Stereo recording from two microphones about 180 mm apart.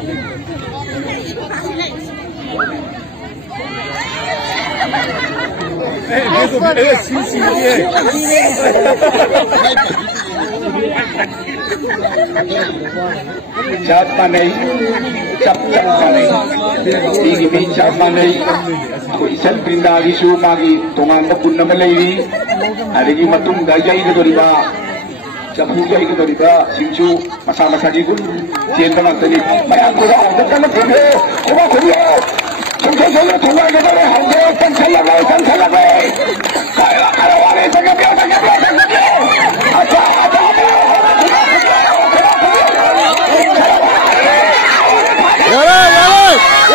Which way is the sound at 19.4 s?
65° left (ahead or behind).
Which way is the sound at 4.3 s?
10° left (ahead or behind).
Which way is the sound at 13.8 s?
70° left (ahead or behind).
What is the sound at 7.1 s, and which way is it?
Speech, 60° left (ahead or behind).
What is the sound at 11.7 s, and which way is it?
Speech, 65° left (ahead or behind).